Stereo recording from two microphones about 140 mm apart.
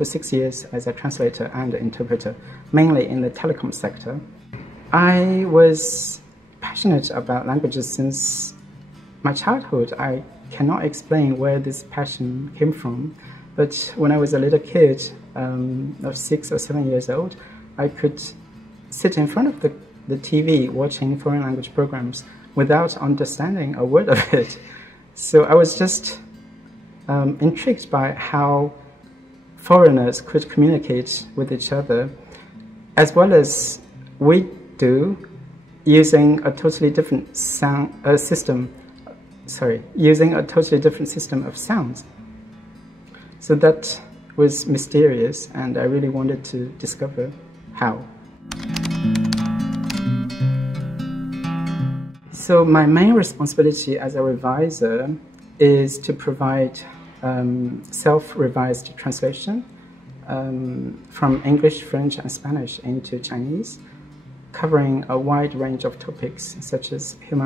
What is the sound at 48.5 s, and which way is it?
Music, centre (ahead or behind).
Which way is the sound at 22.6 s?
15° right (ahead or behind).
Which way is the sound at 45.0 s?
15° right (ahead or behind).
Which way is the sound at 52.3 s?
15° right (ahead or behind).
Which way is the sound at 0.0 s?
20° right (ahead or behind).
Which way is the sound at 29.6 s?
15° right (ahead or behind).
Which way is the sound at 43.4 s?
15° right (ahead or behind).